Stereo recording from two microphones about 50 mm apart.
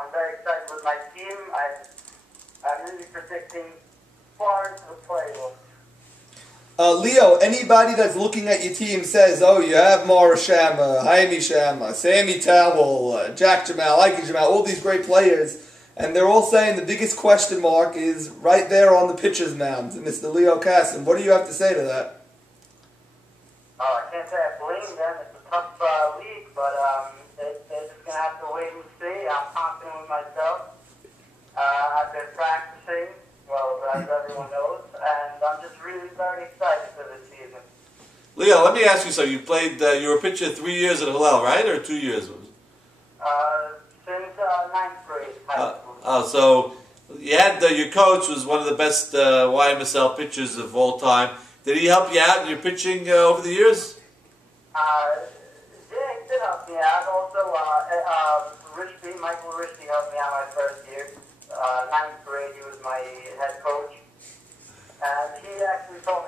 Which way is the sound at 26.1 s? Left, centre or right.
Centre.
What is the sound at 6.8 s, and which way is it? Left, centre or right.
Speech, centre.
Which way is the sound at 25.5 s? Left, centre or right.
Centre.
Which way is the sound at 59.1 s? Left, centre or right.
Right.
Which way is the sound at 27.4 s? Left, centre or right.
Centre.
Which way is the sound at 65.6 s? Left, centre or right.
Centre.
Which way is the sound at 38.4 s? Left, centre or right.
Centre.